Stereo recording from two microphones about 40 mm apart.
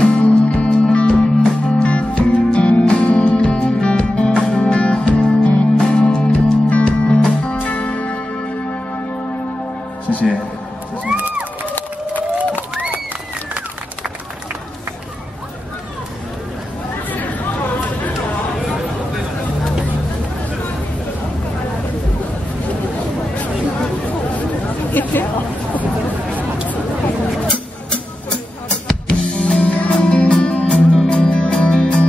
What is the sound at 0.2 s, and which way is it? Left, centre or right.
Music, left.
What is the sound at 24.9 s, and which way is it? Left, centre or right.
Vehicle, left.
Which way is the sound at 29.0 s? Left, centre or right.
Left.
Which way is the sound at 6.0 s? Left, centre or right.
Left.